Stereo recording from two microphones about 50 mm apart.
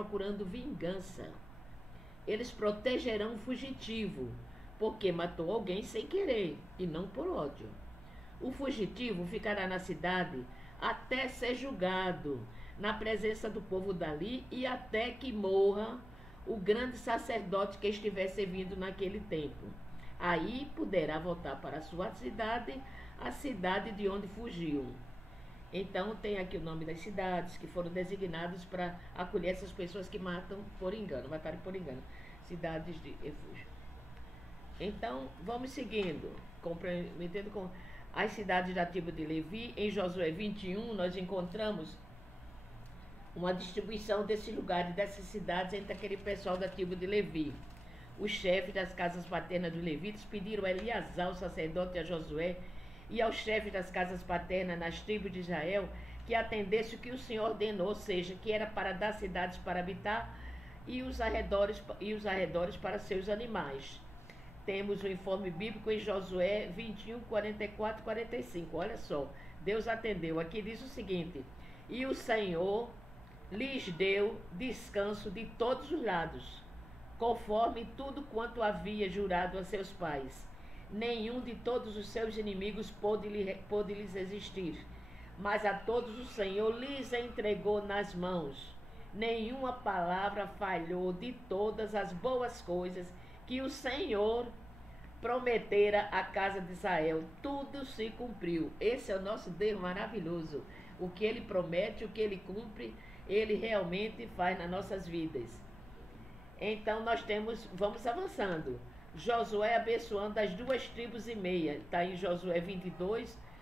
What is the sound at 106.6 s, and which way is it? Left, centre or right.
Speech, centre.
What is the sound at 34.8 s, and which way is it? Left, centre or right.
A woman's voice, centre.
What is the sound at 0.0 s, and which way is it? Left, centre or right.
A woman's voice, centre.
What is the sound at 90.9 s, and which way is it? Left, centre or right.
A woman's voice, centre.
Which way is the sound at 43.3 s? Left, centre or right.
Left.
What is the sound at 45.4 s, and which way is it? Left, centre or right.
A woman's voice, centre.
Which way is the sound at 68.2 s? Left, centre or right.
Centre.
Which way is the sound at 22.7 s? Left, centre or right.
Centre.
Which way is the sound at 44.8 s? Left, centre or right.
Centre.